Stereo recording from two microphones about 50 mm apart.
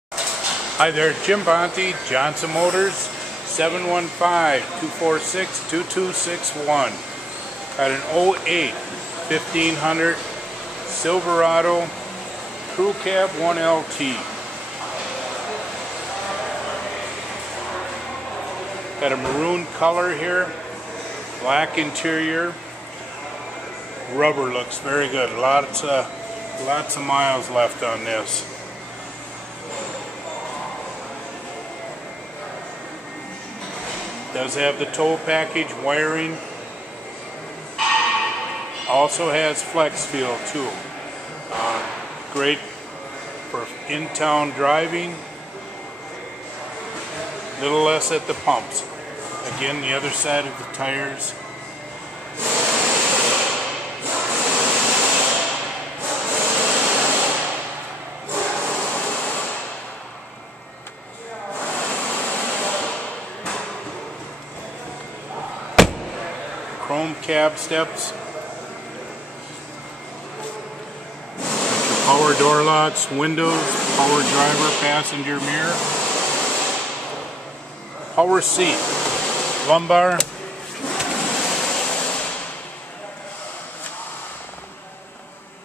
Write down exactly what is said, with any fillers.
Hi there, Jim Bonte, Johnson Motors, seven one five, two four six, two two six one. Got an oh eight fifteen hundred Silverado Crew Cab one L T. Got a maroon color here, black interior. Rubber looks very good. Lots of, lots of miles left on this. Does have the tow package wiring. Also has flex fuel too. Uh, great for in-town driving. Little less at the pumps. Again, the other side of the tires. Chrome cab steps. Your power door locks, windows, power driver, passenger mirror. Power seat, lumbar,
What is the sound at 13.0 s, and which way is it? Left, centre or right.
Speech, centre.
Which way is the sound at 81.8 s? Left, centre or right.
Left.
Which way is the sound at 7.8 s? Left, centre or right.
Centre.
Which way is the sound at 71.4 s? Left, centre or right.
Centre.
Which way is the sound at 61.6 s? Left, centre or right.
Left.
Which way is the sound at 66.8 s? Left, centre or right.
Centre.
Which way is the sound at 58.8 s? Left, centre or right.
Centre.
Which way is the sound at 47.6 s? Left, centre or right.
Centre.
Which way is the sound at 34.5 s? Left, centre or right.
Centre.